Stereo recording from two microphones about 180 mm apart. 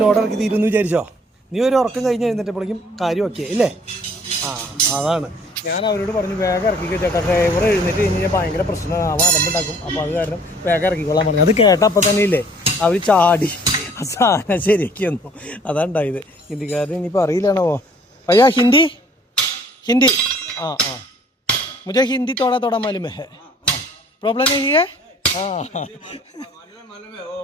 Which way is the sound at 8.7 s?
15° left (ahead or behind).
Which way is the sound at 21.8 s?
25° left (ahead or behind).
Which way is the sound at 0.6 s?
10° right (ahead or behind).